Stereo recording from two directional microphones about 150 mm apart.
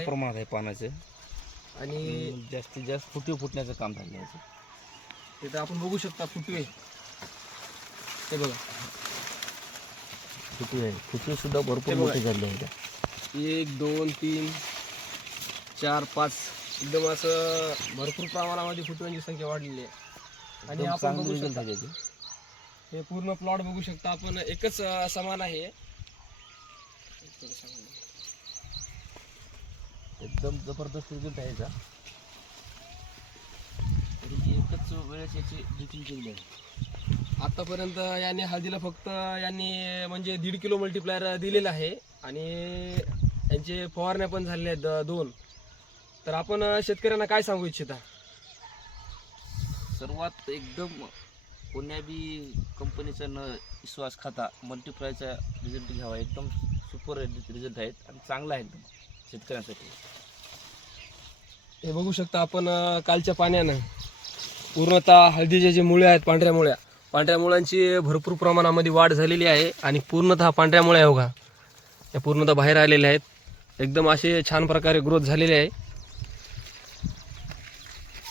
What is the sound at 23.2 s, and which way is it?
Speech, 90° left.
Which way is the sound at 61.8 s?
30° left (ahead or behind).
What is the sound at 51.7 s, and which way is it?
Speech, centre (ahead or behind).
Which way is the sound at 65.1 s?
90° left.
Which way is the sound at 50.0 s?
5° right (ahead or behind).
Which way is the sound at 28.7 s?
55° left (ahead or behind).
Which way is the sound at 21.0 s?
15° left (ahead or behind).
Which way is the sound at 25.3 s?
50° left (ahead or behind).